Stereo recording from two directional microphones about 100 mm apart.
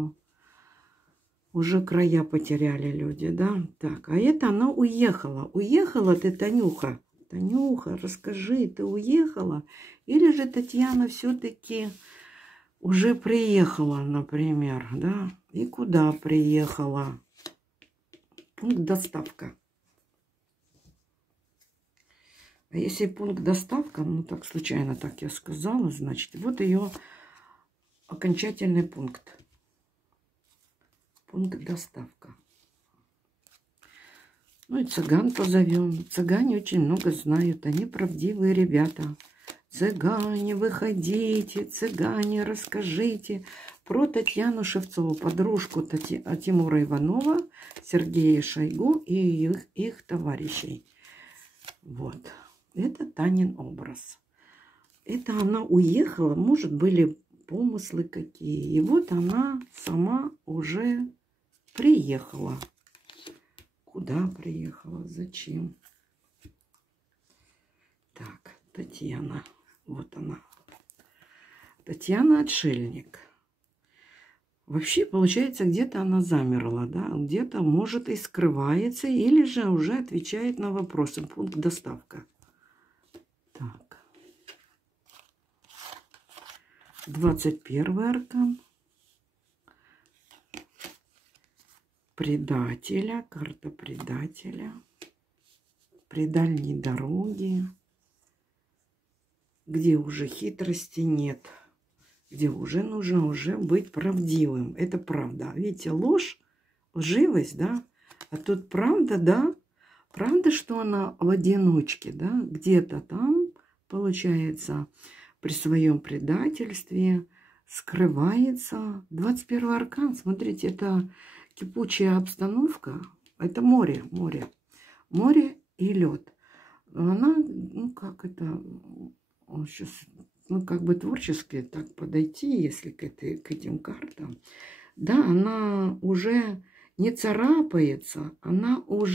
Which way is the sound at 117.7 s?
25° right (ahead or behind).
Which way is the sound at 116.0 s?
10° right (ahead or behind).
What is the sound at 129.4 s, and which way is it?
Speech, 20° right (ahead or behind).